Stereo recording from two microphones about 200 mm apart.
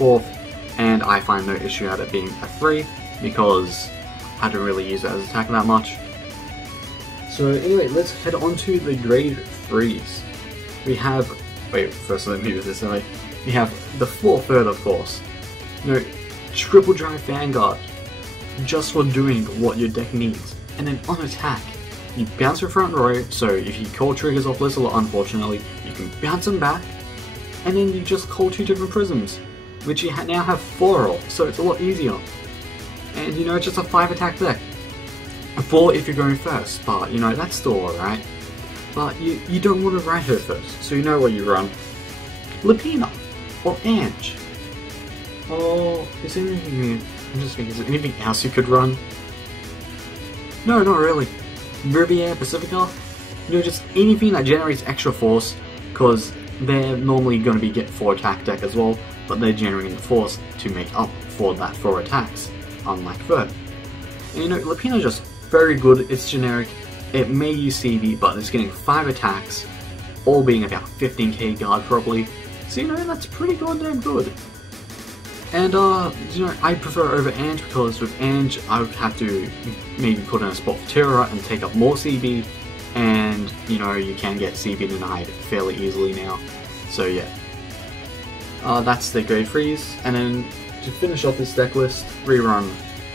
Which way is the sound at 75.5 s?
Centre (ahead or behind).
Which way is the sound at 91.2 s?
15° left (ahead or behind).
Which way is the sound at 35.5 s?
Centre (ahead or behind).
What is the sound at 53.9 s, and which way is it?
Speech, 5° left (ahead or behind).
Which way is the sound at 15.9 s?
5° left (ahead or behind).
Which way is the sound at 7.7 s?
15° left (ahead or behind).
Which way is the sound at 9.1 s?
Centre (ahead or behind).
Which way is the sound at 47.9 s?
5° left (ahead or behind).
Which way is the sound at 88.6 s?
Centre (ahead or behind).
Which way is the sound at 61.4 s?
15° left (ahead or behind).